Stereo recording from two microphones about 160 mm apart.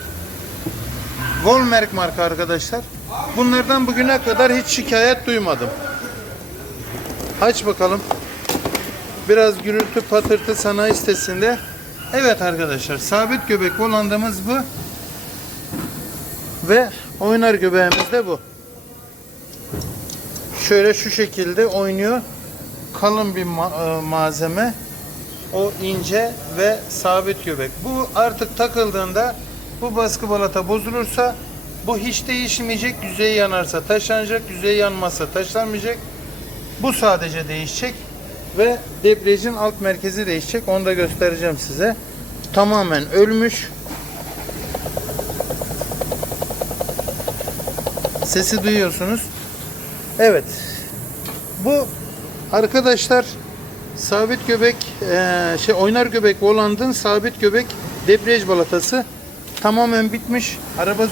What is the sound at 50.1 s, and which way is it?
Speech, 15° left (ahead or behind).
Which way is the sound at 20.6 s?
10° right (ahead or behind).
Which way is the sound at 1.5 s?
20° left (ahead or behind).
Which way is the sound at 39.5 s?
10° left (ahead or behind).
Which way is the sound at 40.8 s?
10° left (ahead or behind).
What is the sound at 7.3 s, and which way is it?
A man's voice, centre (ahead or behind).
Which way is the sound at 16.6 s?
15° left (ahead or behind).